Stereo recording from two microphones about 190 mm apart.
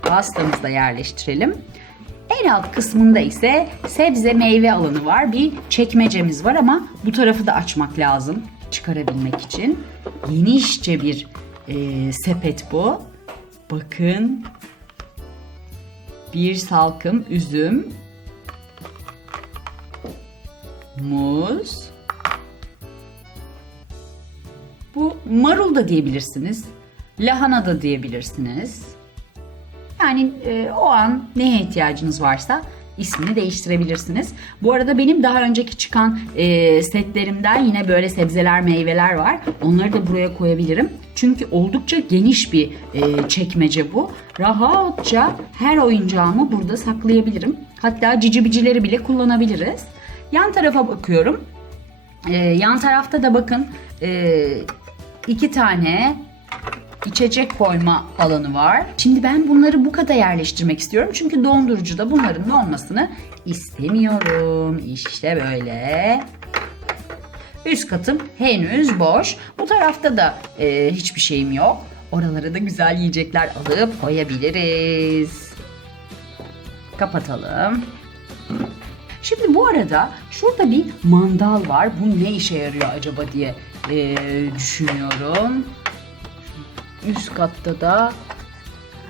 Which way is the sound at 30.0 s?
45° right (ahead or behind).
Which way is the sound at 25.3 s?
45° right (ahead or behind).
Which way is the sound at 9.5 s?
50° right (ahead or behind).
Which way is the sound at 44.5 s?
50° right (ahead or behind).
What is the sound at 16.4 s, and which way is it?
A woman's voice, 45° right (ahead or behind).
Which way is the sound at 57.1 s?
55° right (ahead or behind).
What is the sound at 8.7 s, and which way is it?
Music, 50° right (ahead or behind).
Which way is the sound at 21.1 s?
50° right (ahead or behind).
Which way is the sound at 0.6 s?
55° right (ahead or behind).